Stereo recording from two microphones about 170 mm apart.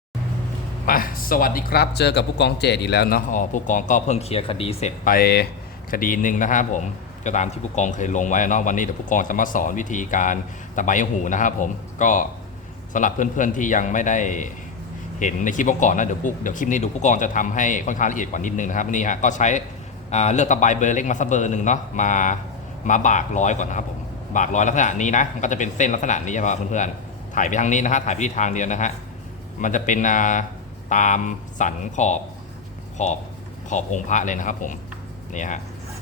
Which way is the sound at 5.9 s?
55° left (ahead or behind).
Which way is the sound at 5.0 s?
60° left (ahead or behind).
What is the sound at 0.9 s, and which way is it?
Speech, 55° left (ahead or behind).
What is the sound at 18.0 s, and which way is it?
Speech, 50° left (ahead or behind).